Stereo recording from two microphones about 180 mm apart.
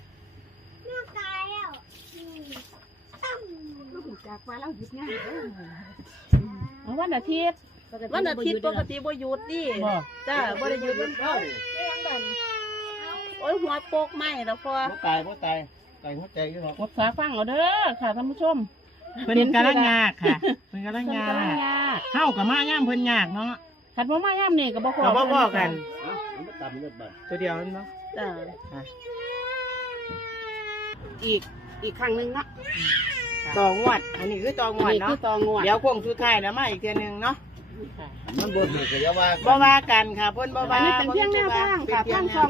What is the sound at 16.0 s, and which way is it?
Speech, 60° left (ahead or behind).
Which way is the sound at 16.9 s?
30° right (ahead or behind).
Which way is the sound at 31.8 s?
15° right (ahead or behind).